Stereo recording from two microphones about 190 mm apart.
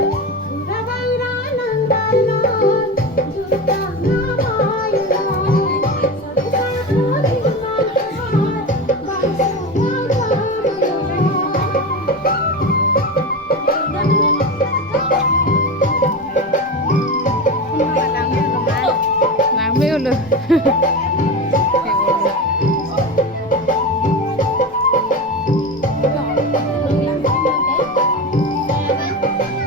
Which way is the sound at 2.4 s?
50° left (ahead or behind).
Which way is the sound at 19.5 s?
Centre (ahead or behind).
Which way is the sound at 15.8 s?
45° left (ahead or behind).